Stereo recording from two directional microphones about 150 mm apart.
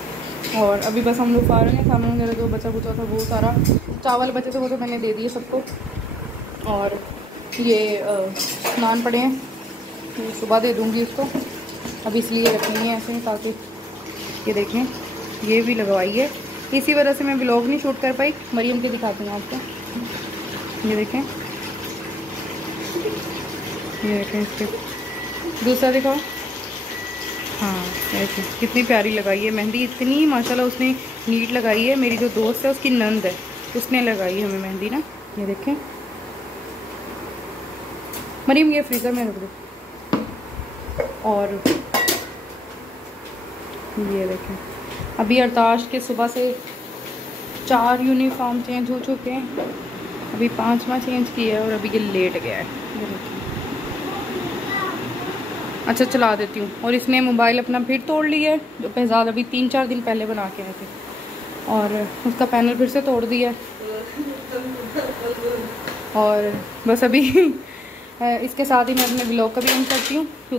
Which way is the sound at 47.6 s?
Centre (ahead or behind).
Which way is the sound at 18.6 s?
30° right (ahead or behind).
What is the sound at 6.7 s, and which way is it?
Speech, 40° right (ahead or behind).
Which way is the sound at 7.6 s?
25° right (ahead or behind).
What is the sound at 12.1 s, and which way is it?
A woman's voice, 30° right (ahead or behind).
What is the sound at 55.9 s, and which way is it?
Speech, 5° right (ahead or behind).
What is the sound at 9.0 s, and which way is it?
A woman's voice, 20° right (ahead or behind).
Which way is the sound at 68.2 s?
20° right (ahead or behind).